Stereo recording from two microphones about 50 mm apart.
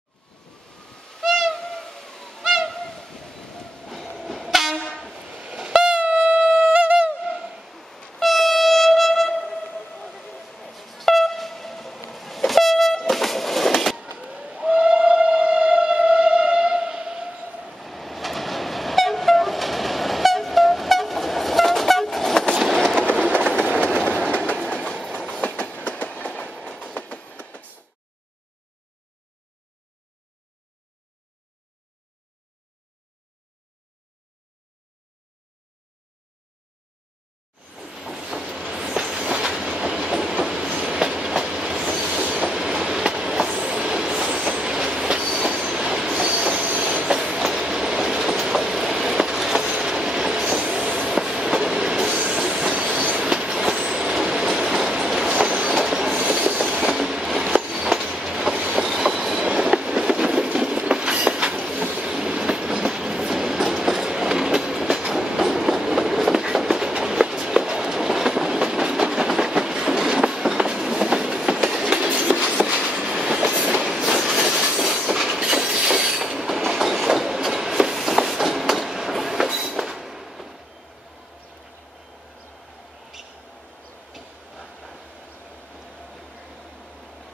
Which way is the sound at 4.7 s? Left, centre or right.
Centre.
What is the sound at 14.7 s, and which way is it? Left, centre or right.
Music, right.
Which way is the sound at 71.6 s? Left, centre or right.
Centre.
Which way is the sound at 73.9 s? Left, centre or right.
Centre.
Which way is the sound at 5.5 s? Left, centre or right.
Centre.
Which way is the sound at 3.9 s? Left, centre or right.
Centre.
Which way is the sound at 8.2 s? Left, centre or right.
Centre.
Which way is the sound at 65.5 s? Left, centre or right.
Centre.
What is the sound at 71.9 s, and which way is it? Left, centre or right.
Train, right.